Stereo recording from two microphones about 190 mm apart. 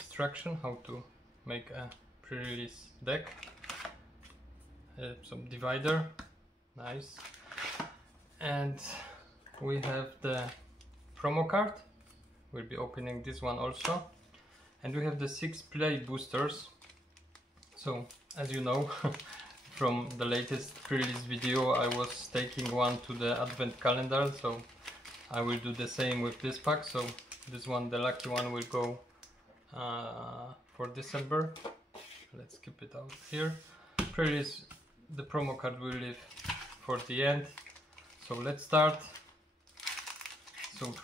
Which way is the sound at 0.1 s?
5° right (ahead or behind).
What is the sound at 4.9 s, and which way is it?
Speech, 5° right (ahead or behind).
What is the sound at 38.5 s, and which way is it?
Speech, 10° right (ahead or behind).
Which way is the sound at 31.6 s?
25° left (ahead or behind).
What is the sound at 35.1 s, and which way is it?
Speech, 5° right (ahead or behind).